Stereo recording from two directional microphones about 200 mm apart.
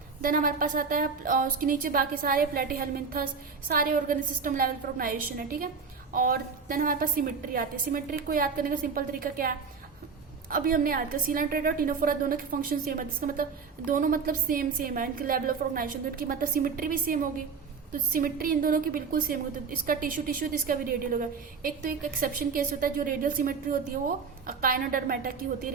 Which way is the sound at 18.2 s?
45° right (ahead or behind).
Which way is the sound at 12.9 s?
45° right (ahead or behind).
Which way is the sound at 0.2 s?
45° right (ahead or behind).